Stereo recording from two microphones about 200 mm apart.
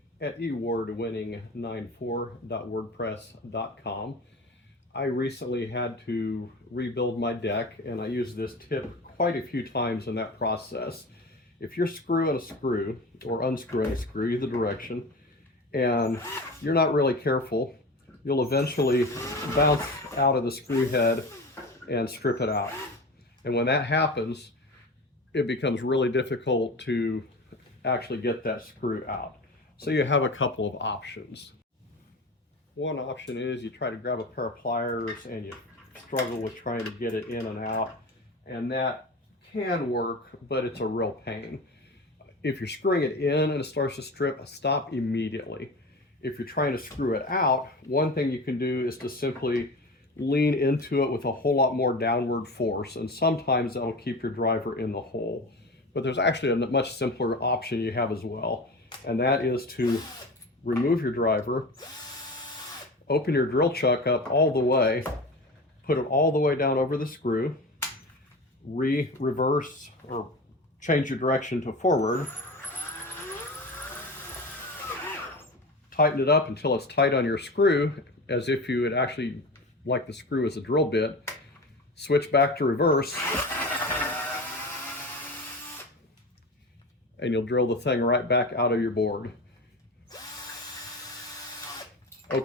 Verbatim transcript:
at award winning ninety-four dot wordpress dot com. I recently had to rebuild my deck, and I used this tip quite a few times in that process. If you're screwing a screw or unscrewing a screw, either direction, and you're not really careful, you'll eventually bounce out of the screw head and strip it out. And when that happens, it becomes really difficult to actually get that screw out. So you have a couple of options. One option is you try to grab a pair of pliers and you struggle with trying to get it in and out, and that can work, but it's a real pain. If you're screwing it in and it starts to strip, stop immediately. If you're trying to screw it out, one thing you can do is to simply lean into it with a whole lot more downward force, and sometimes that'll keep your driver in the hole. But there's actually a much simpler option you have as well, and that is to remove your driver, open your drill chuck up all the way, put it all the way down over the screw, re-reverse or change your direction to forward, tighten it up until it's tight on your screw, as if you would actually like the screw as a drill bit, switch back to reverse, and you'll drill the thing right back out of your board.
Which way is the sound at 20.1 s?
50° left (ahead or behind).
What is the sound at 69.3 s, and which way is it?
Speech, 40° left (ahead or behind).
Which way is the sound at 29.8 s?
55° left (ahead or behind).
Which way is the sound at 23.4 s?
55° left (ahead or behind).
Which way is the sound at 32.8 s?
70° left (ahead or behind).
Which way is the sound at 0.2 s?
55° left (ahead or behind).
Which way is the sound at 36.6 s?
45° left (ahead or behind).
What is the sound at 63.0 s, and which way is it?
Speech, 50° left (ahead or behind).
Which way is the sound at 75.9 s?
50° left (ahead or behind).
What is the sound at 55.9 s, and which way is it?
Speech, 60° left (ahead or behind).